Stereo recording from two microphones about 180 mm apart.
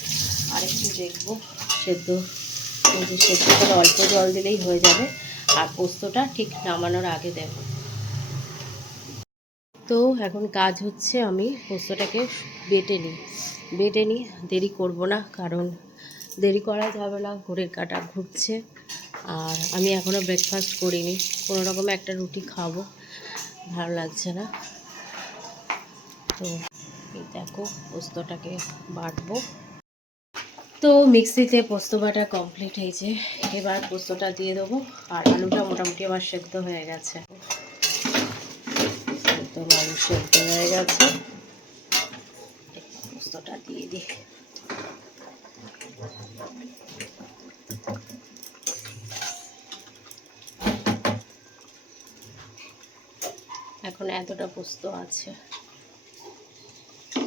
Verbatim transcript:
আর একটু দেখবো সেদ্ধ সেদ্ধ করে অল্প জল দিলেই হয়ে যাবে। আর পোস্তটা ঠিক নামানোর আগে দেব। তো এখন কাজ হচ্ছে আমি পোস্তটাকে বেটে নিই বেটে নিই দেরি করব না, কারণ দেরি করা যাবে না, ঘড়ির কাঁটা ঘুরছে। আর আমি এখনও ব্রেকফাস্ট করিনি, কোনো রকমে একটা রুটি খাবো, ভালো লাগছে না। তো এই দেখো পোস্তটাকে বাটবো। তো মিক্সিতে পোস্ত বাটা কমপ্লিট হয়েছে, এবার পোস্তটা দিয়ে দেবো। আর আলুটা মোটামুটি আমার সেদ্ধ হয়ে গেছে, একদম আলু সেদ্ধ হয়ে গেছে। পোস্তটা দিয়ে দিই। এখন এতটা পোস্ত আছে।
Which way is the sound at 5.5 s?
5° left (ahead or behind).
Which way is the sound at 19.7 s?
Centre (ahead or behind).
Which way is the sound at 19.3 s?
10° left (ahead or behind).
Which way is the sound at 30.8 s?
5° left (ahead or behind).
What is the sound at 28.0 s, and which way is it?
Speech, centre (ahead or behind).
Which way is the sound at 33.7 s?
25° left (ahead or behind).